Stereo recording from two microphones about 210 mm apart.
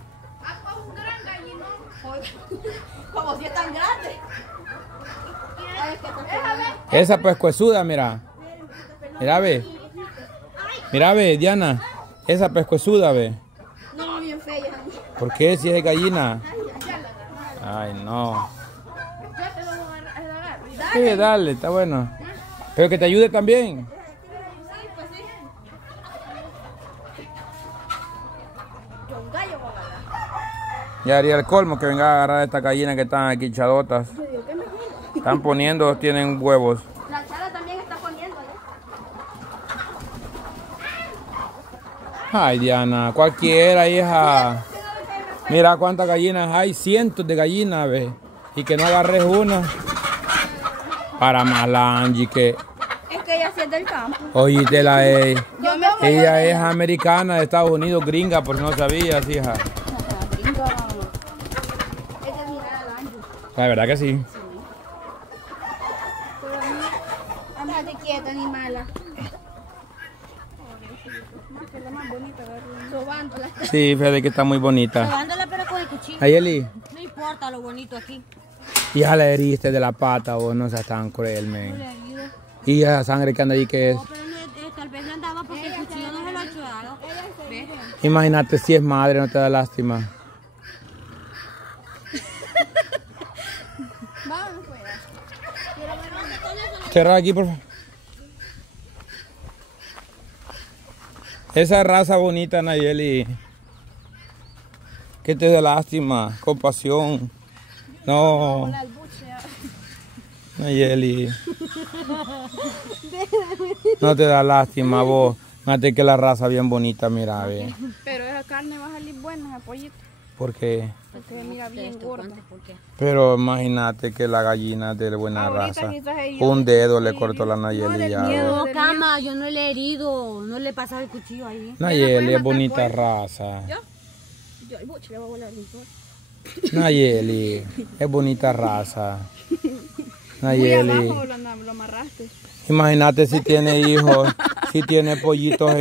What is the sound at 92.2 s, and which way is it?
Chuckle, 50° right (ahead or behind).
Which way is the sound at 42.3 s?
15° right (ahead or behind).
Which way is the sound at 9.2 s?
15° right (ahead or behind).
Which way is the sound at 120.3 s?
10° right (ahead or behind).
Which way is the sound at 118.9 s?
5° left (ahead or behind).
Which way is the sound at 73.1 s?
35° right (ahead or behind).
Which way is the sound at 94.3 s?
15° left (ahead or behind).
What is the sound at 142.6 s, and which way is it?
A man's voice, 15° right (ahead or behind).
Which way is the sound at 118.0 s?
50° left (ahead or behind).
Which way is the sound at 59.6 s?
25° left (ahead or behind).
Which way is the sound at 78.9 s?
15° right (ahead or behind).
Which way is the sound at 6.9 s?
15° right (ahead or behind).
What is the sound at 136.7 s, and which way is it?
A man's voice, 25° right (ahead or behind).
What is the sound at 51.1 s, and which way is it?
Speech, 5° right (ahead or behind).